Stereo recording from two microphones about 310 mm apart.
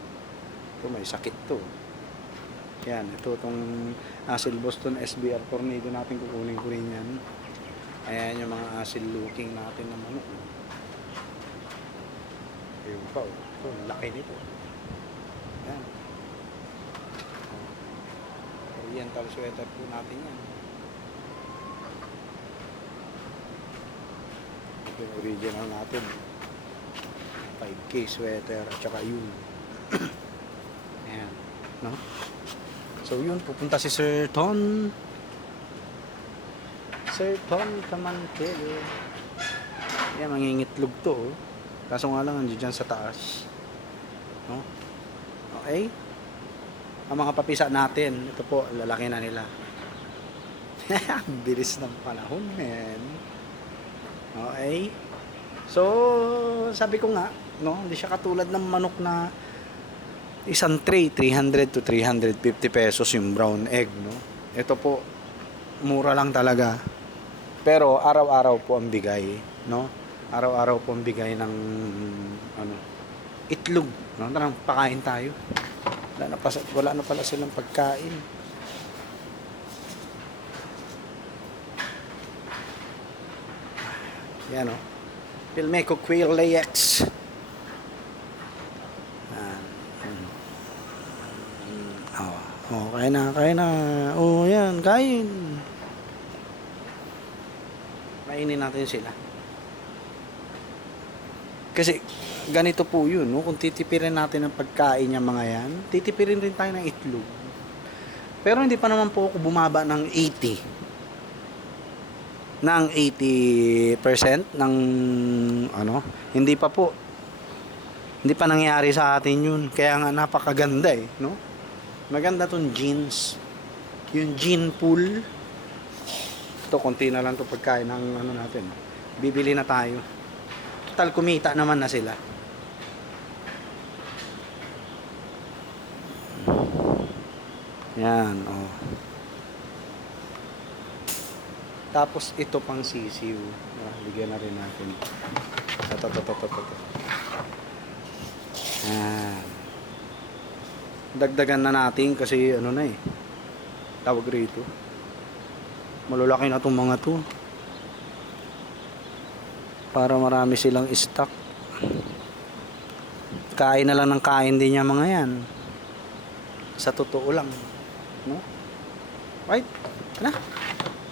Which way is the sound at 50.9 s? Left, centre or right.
Centre.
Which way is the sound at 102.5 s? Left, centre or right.
Centre.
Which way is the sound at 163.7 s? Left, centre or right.
Centre.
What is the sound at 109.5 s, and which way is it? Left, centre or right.
Speech, centre.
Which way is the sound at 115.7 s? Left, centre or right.
Centre.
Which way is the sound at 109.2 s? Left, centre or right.
Left.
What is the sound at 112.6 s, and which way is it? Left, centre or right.
Speech, centre.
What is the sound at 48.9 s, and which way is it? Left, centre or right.
Speech, centre.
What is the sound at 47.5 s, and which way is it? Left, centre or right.
Speech, centre.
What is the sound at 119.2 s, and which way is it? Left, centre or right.
Speech, centre.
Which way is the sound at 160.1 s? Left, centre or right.
Centre.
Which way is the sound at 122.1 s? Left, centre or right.
Centre.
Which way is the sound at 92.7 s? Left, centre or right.
Centre.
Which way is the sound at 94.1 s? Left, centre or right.
Left.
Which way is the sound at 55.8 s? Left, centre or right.
Centre.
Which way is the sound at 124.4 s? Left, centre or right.
Centre.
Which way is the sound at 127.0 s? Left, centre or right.
Centre.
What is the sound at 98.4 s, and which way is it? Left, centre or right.
Speech, centre.